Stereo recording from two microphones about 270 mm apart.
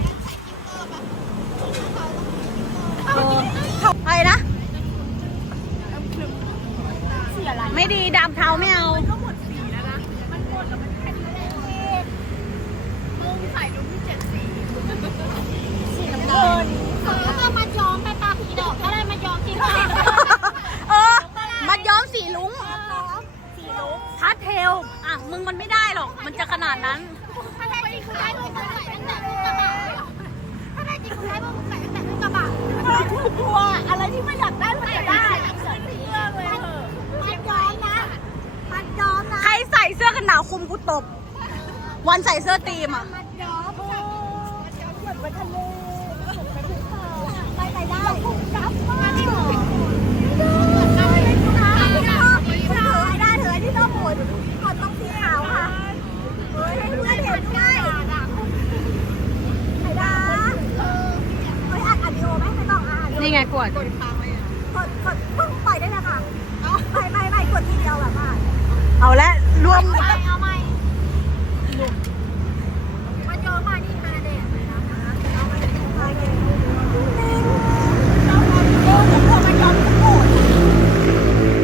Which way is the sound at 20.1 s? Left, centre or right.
Centre.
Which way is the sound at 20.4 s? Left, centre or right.
Centre.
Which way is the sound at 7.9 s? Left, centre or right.
Centre.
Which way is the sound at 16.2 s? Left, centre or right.
Right.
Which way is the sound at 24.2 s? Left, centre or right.
Centre.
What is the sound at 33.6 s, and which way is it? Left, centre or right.
Vehicle, centre.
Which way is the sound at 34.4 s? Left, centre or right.
Centre.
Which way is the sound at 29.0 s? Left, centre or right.
Left.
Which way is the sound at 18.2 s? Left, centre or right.
Centre.